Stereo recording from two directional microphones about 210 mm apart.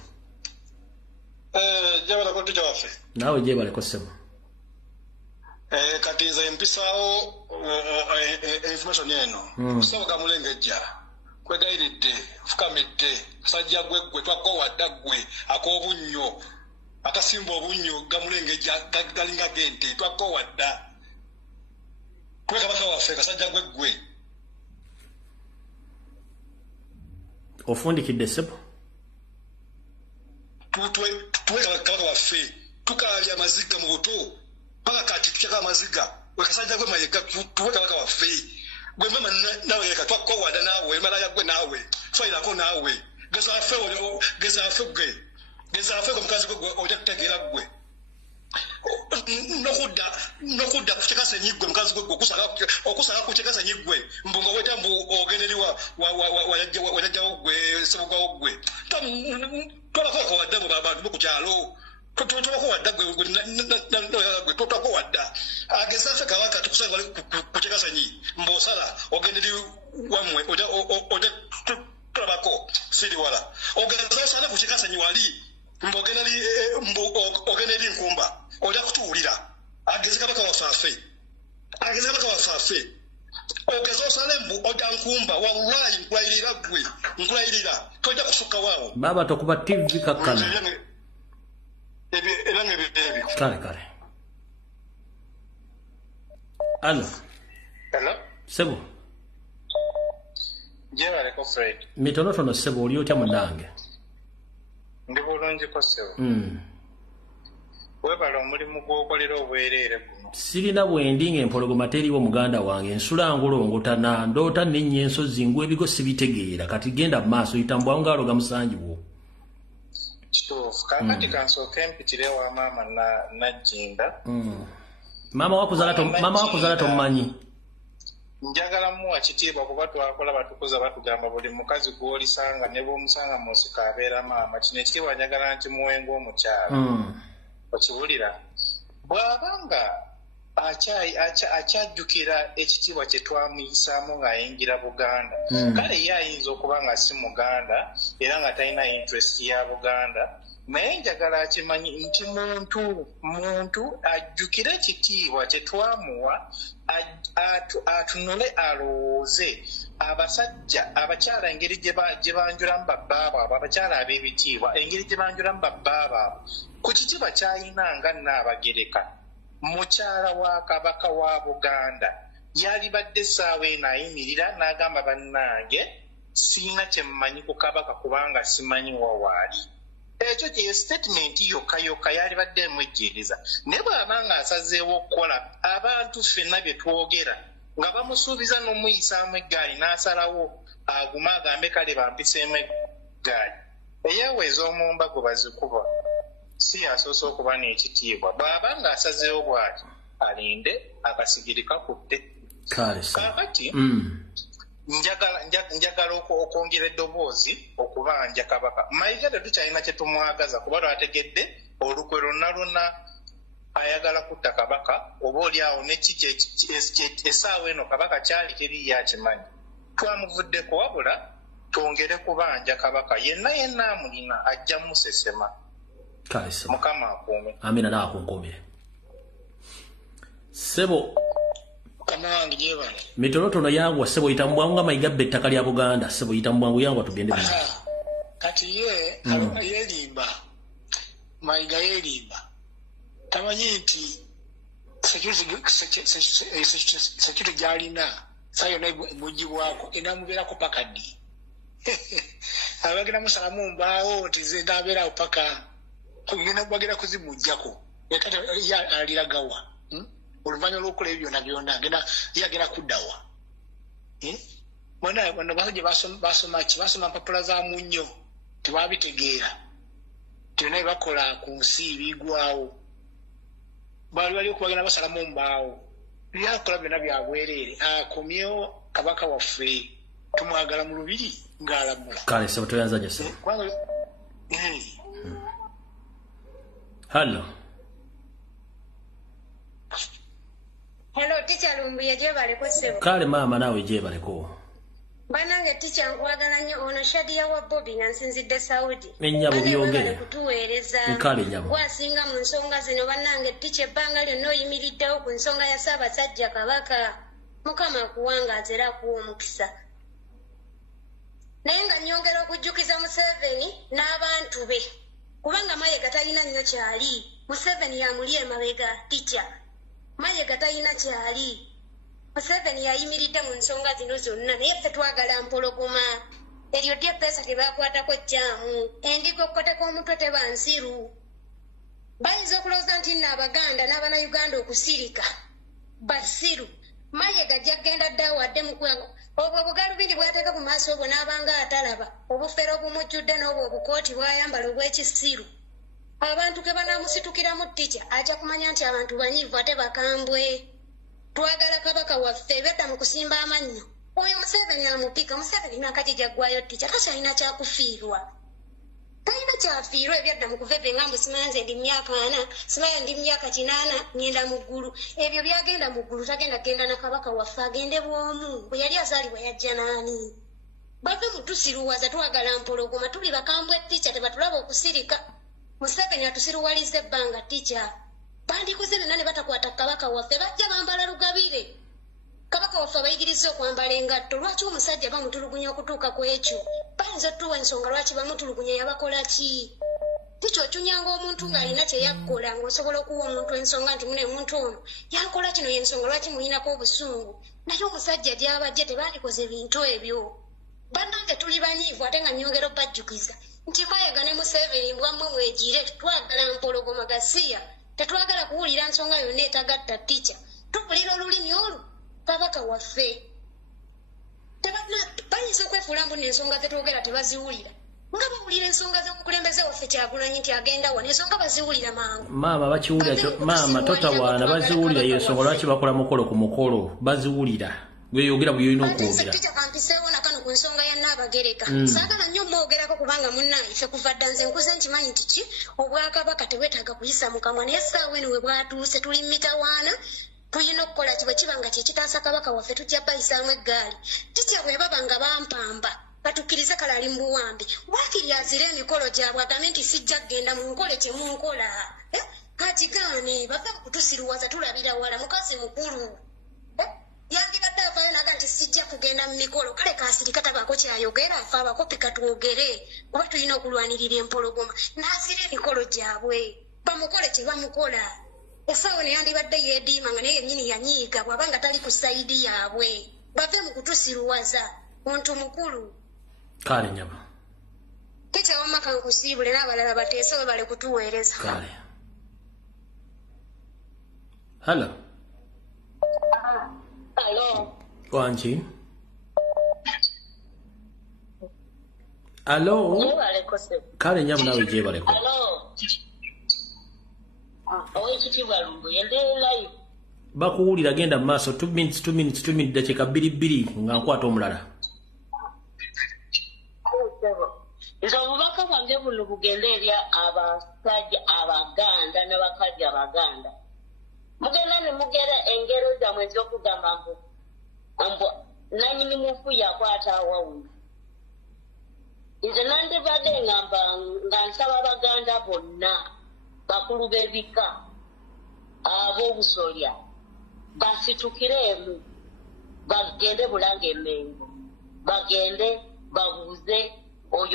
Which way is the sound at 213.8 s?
90° left.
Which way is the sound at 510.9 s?
35° left (ahead or behind).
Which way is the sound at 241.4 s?
35° left (ahead or behind).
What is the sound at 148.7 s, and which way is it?
A woman's voice, 30° left (ahead or behind).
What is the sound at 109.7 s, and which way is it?
Speech, 90° left.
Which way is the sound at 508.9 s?
40° left (ahead or behind).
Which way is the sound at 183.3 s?
55° left (ahead or behind).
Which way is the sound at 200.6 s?
40° left (ahead or behind).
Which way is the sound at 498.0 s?
25° left (ahead or behind).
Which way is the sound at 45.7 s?
35° left (ahead or behind).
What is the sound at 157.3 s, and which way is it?
A woman's voice, 35° left (ahead or behind).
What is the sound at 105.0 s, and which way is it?
A man's voice, 30° left (ahead or behind).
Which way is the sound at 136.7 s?
Centre (ahead or behind).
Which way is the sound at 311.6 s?
30° left (ahead or behind).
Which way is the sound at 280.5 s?
30° left (ahead or behind).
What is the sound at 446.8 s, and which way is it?
A woman's voice, 90° left.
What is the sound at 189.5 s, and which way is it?
A man's voice, 90° left.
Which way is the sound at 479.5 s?
90° left.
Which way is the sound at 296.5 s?
85° left.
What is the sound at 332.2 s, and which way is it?
A woman's voice, 30° left (ahead or behind).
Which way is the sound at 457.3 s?
35° left (ahead or behind).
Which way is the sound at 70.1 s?
40° left (ahead or behind).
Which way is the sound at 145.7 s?
35° left (ahead or behind).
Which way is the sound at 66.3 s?
35° left (ahead or behind).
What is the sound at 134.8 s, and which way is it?
A man's voice, 30° left (ahead or behind).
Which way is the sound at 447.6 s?
35° left (ahead or behind).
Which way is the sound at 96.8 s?
Centre (ahead or behind).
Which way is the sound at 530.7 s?
35° left (ahead or behind).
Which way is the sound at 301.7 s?
30° left (ahead or behind).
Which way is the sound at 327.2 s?
30° left (ahead or behind).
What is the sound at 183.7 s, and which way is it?
A man's voice, 40° left (ahead or behind).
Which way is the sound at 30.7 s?
35° left (ahead or behind).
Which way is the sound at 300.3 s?
85° left.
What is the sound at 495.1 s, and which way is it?
A man's voice, 40° left (ahead or behind).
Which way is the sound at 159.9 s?
40° left (ahead or behind).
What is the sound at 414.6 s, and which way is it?
A woman's voice, 25° left (ahead or behind).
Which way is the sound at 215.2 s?
40° left (ahead or behind).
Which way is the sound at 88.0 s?
35° left (ahead or behind).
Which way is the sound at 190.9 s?
40° left (ahead or behind).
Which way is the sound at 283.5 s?
30° left (ahead or behind).